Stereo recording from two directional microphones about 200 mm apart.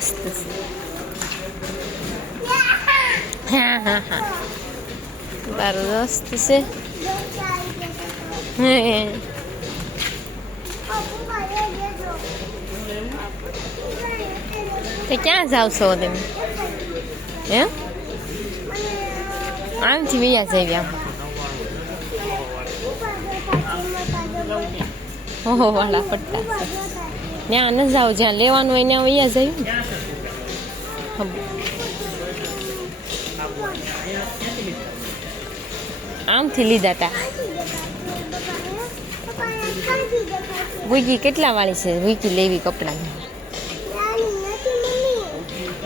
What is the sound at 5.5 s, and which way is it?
Speech, centre (ahead or behind).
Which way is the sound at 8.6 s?
5° right (ahead or behind).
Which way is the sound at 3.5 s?
15° right (ahead or behind).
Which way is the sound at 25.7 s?
25° right (ahead or behind).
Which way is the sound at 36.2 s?
35° right (ahead or behind).